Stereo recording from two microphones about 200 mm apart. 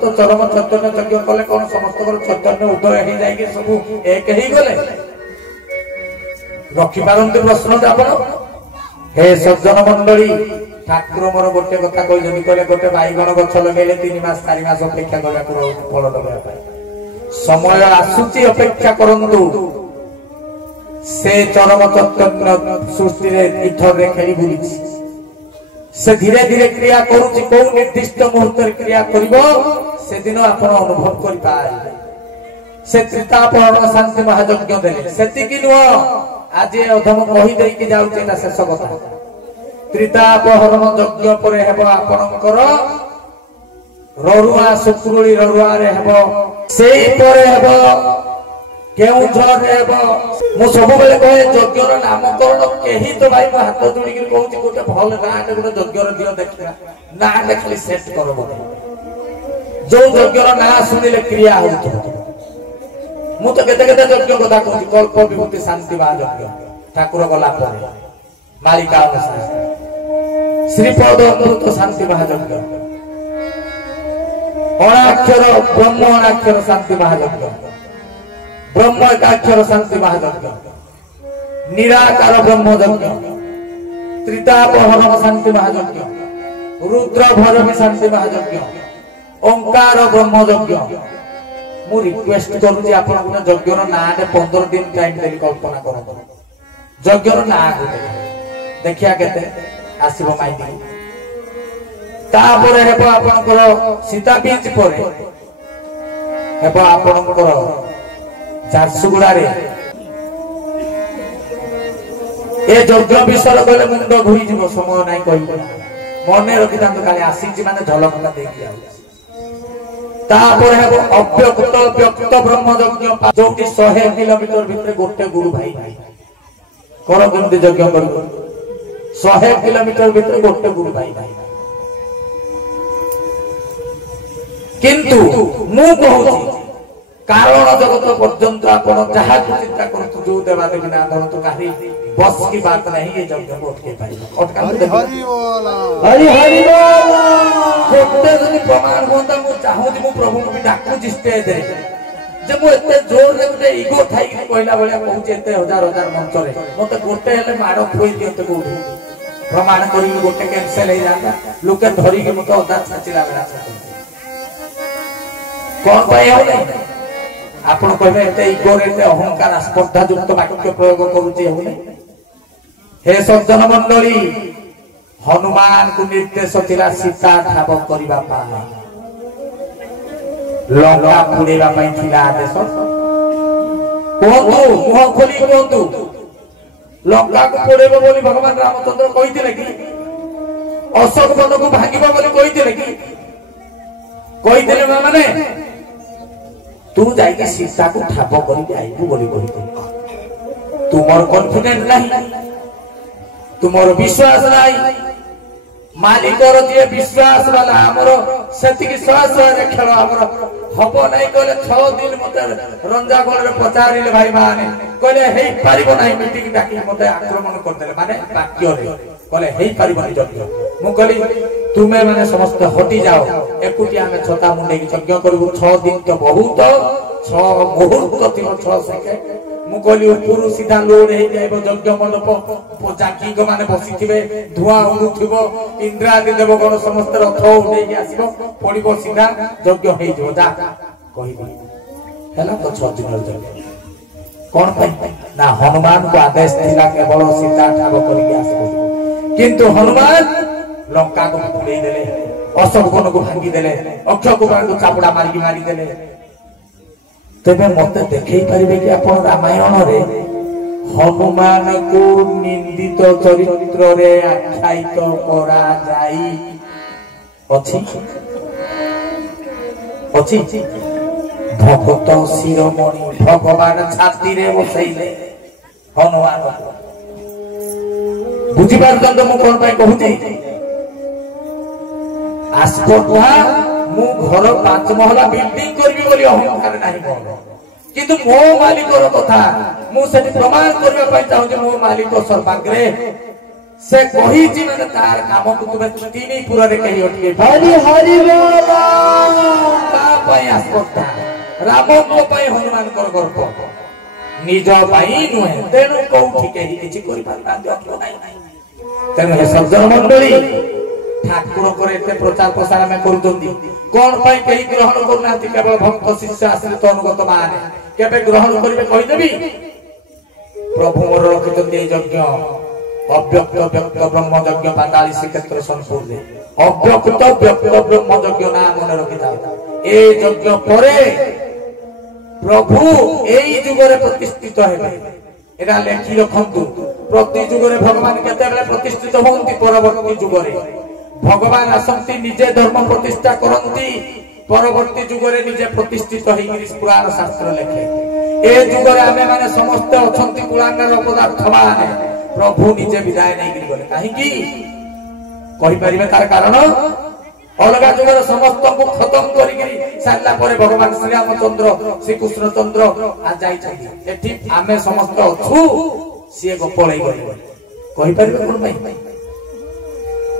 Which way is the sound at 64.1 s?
50° left (ahead or behind).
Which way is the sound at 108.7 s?
45° left (ahead or behind).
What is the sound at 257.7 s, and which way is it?
A man's voice, 45° left (ahead or behind).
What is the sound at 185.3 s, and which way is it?
A man's voice, 45° left (ahead or behind).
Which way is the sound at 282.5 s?
50° left (ahead or behind).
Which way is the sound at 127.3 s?
45° left (ahead or behind).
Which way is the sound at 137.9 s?
45° left (ahead or behind).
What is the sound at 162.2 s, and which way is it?
A man's voice, 45° left (ahead or behind).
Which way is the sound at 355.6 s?
45° left (ahead or behind).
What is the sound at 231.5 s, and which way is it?
A man's voice, 50° left (ahead or behind).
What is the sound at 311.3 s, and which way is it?
Speech, 50° left (ahead or behind).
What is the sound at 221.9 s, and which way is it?
A man's voice, 50° left (ahead or behind).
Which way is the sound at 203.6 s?
45° left (ahead or behind).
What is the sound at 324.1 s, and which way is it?
A man's voice, 45° left (ahead or behind).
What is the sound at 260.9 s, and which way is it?
A man's voice, 45° left (ahead or behind).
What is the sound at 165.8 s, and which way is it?
A man's voice, 50° left (ahead or behind).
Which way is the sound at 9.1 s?
50° left (ahead or behind).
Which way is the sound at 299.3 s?
45° left (ahead or behind).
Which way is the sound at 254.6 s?
45° left (ahead or behind).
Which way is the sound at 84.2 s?
50° left (ahead or behind).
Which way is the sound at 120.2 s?
45° left (ahead or behind).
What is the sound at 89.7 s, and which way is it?
A man's voice, 50° left (ahead or behind).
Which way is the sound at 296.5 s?
45° left (ahead or behind).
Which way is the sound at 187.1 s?
45° left (ahead or behind).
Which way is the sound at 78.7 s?
50° left (ahead or behind).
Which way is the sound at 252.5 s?
45° left (ahead or behind).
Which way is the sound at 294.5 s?
45° left (ahead or behind).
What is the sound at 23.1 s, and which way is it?
A man's voice, 45° left (ahead or behind).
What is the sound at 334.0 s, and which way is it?
A man's voice, 50° left (ahead or behind).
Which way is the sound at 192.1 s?
45° left (ahead or behind).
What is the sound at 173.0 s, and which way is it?
A man's voice, 50° left (ahead or behind).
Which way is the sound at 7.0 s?
50° left (ahead or behind).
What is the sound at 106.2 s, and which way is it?
Music, 45° left (ahead or behind).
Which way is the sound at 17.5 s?
50° left (ahead or behind).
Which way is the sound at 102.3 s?
45° left (ahead or behind).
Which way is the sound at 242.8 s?
45° left (ahead or behind).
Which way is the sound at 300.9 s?
45° left (ahead or behind).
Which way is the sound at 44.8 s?
50° left (ahead or behind).